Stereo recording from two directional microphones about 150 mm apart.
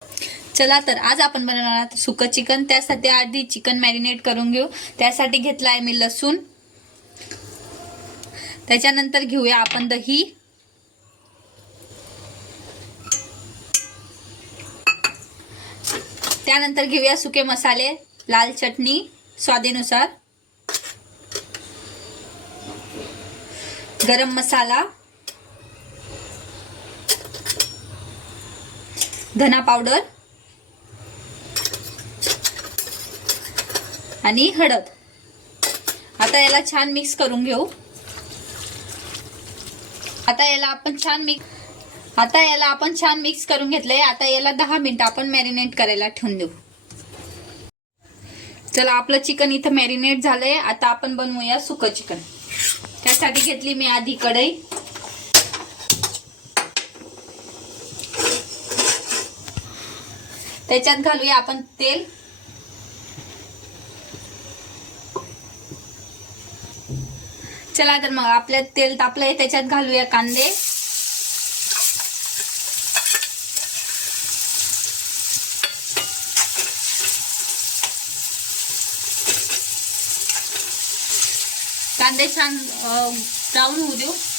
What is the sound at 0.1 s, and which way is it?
A woman's voice, 90° right.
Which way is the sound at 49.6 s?
50° right (ahead or behind).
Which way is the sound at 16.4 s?
60° right (ahead or behind).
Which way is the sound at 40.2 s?
45° right (ahead or behind).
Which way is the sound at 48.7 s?
75° right (ahead or behind).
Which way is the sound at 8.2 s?
70° right (ahead or behind).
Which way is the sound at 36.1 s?
55° right (ahead or behind).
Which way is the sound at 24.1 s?
55° right (ahead or behind).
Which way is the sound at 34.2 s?
55° right (ahead or behind).